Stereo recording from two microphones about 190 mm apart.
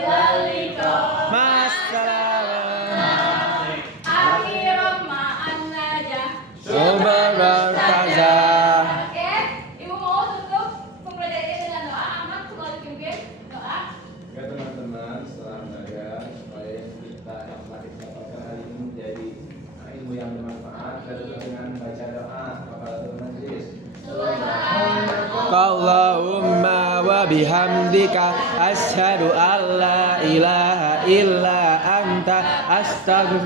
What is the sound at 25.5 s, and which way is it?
Mantra, 30° right (ahead or behind).